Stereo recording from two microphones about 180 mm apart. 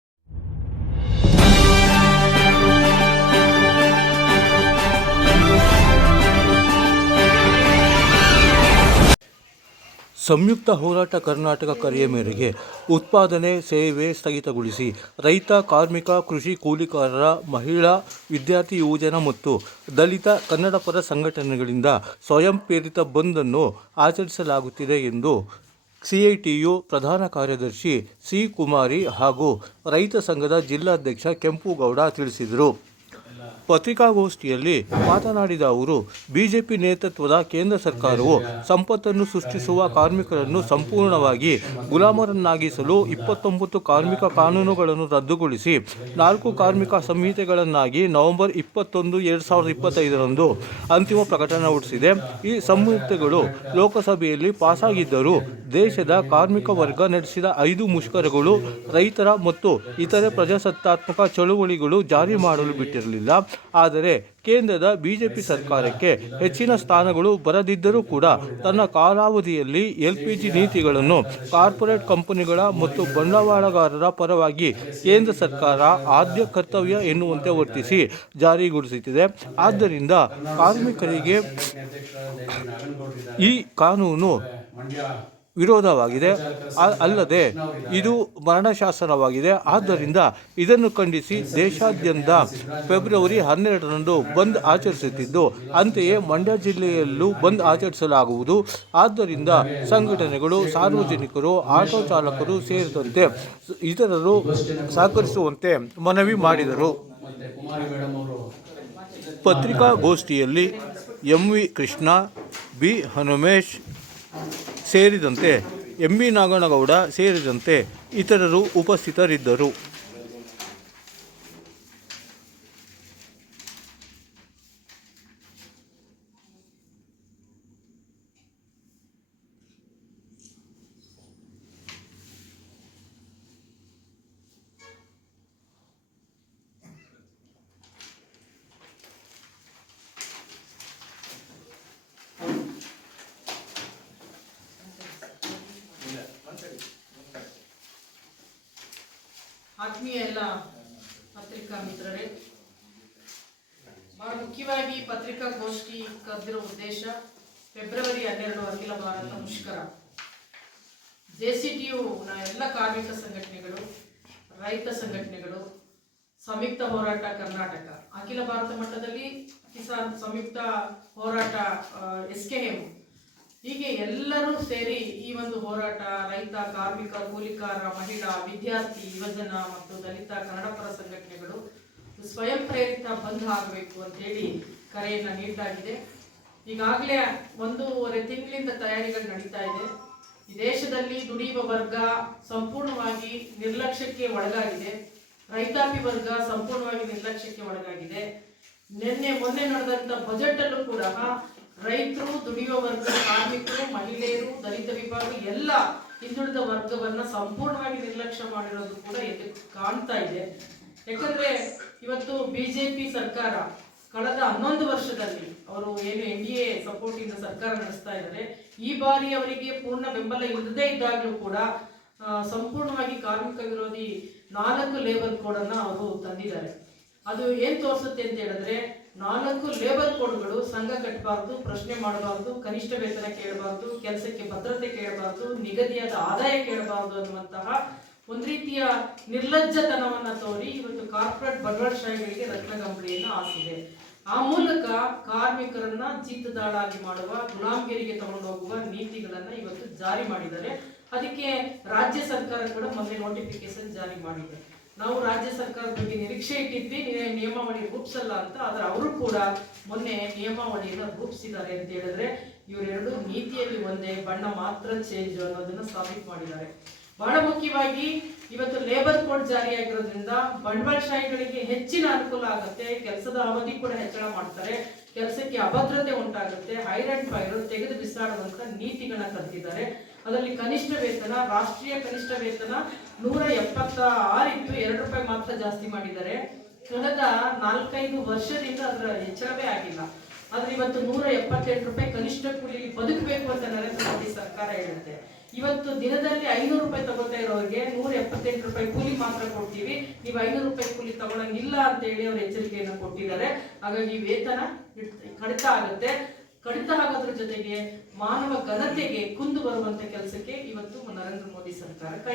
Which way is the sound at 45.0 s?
30° right (ahead or behind).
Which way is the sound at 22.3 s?
30° right (ahead or behind).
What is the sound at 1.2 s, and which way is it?
Music, centre (ahead or behind).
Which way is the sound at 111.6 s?
40° right (ahead or behind).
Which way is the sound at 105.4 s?
Centre (ahead or behind).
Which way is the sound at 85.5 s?
35° right (ahead or behind).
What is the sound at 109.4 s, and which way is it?
Speech, 40° right (ahead or behind).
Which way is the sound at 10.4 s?
30° right (ahead or behind).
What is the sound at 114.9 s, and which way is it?
Speech, 45° right (ahead or behind).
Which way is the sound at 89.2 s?
35° right (ahead or behind).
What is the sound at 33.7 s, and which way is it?
Speech, 40° right (ahead or behind).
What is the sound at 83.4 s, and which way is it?
A man's voice, 30° right (ahead or behind).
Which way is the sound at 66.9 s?
30° right (ahead or behind).